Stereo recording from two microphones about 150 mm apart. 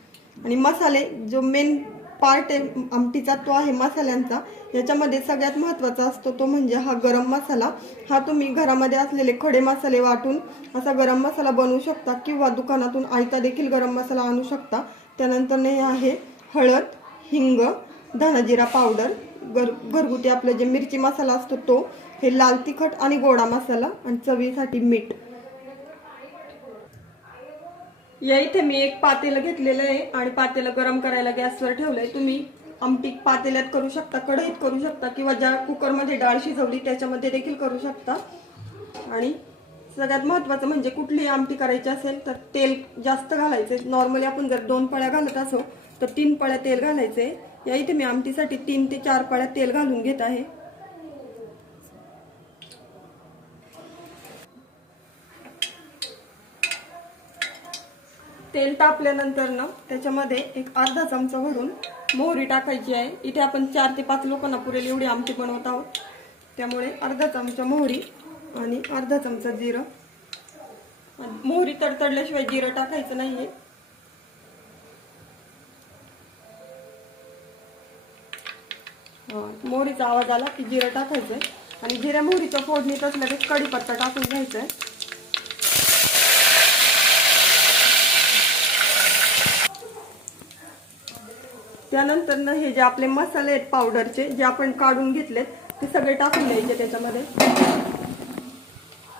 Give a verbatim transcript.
आणि मसाले जो मेन पार्ट आहे आमटीचा तो आहे मसाल्यांचा। याच्यामध्ये सगळ्यात महत्त्वाचा असतो तो म्हणजे हा गरम मसाला। हा तुम्ही घरामध्ये असलेले खडे मसाले वाटून असा गरम मसाला बनवू शकता किंवा दुकानातून आयता देखील गरम मसाला आणू शकता। त्यानंतर हे आहे हळद, हिंग, धनाजिरा पावडर, घर घरगुती आपले जे मिरची मसाला असतो तो, हे लाल तिखट आणि गोडा मसाला आणि चवीसाठी मीठ। या इथे मी एक पातेलं घेतलेलं आहे आणि पातेलं गरम करायला गॅसवर ठेवलंय। तुम्ही आमटी पातेल्यात करू शकता, कढईत करू शकता किंवा ज्या कुकरमध्ये डाळ शिजवली त्याच्यामध्ये देखील करू शकता। आणि सगळ्यात महत्त्वाचं म्हणजे कुठलीही आमटी करायची असेल तर तेल जास्त घालायचे। नॉर्मली आपण जर दोन पळ्या घालत असो तर तीन पळ्या तेल घालायचे। या इथे मी आमटीसाठी तीन ते चार पळ्या तेल घालून घेत आहे। तेल तापल्यानंतर ना त्याच्यामध्ये एक अर्धा चमचा भरून मोहरी टाकायची आहे। इथे आपण चार ते पाच लोकांना पुरेल एवढी आमटी बनवत आहोत, त्यामुळे अर्धा चमचा मोहरी आणि अर्धा चमचा जिरं। मोहरी तडतडल्याशिवाय जिरं टाकायचं नाहीये। मोहरीचा आवाज आला की जिरं टाकायचंय आणि जिऱ्या मोहरीच्या फोडणीतच लगेच कढीपत्ता टाकून घ्यायचा आहे। त्यानंतर ना हे जे आपले मसाले आहेत पावडरचे जे आपण काढून घेतलेत ते सगळे टाकून द्यायचे त्याच्यामध्ये।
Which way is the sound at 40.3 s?
45° left (ahead or behind).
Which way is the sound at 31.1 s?
20° left (ahead or behind).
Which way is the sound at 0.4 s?
50° left (ahead or behind).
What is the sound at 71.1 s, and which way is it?
A woman's voice, 40° left (ahead or behind).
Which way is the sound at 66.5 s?
50° left (ahead or behind).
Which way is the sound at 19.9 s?
50° left (ahead or behind).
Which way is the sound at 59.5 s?
50° left (ahead or behind).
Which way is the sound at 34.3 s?
55° left (ahead or behind).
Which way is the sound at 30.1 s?
45° left (ahead or behind).